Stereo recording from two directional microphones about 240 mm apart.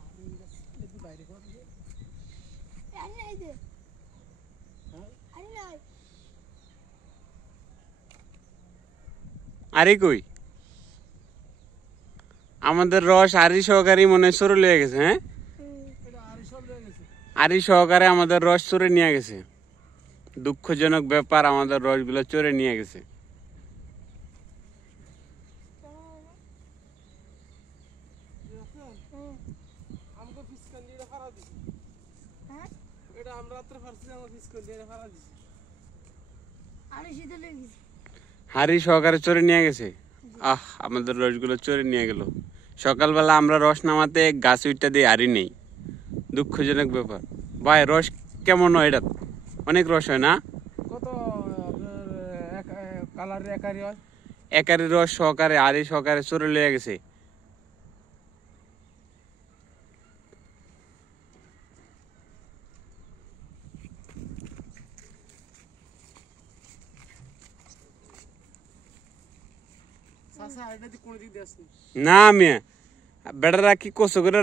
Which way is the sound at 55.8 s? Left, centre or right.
Centre.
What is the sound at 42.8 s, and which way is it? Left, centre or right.
A man's voice, centre.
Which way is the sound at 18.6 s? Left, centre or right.
Centre.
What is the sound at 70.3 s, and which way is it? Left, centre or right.
Speech, left.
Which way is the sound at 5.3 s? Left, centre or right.
Centre.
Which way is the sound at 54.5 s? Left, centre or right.
Centre.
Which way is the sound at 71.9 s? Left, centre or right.
Centre.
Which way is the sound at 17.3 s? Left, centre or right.
Centre.